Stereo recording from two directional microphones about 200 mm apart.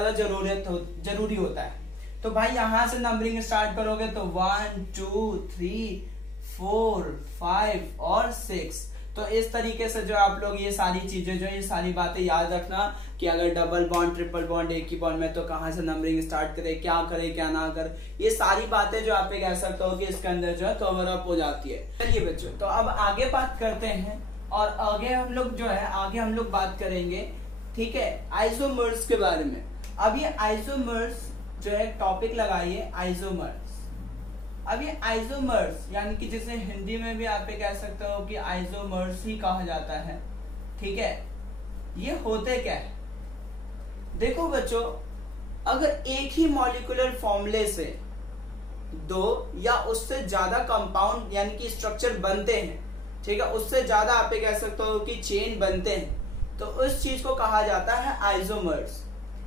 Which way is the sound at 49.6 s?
15° right (ahead or behind).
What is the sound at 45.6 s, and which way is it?
Speech, 20° right (ahead or behind).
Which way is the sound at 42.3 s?
10° right (ahead or behind).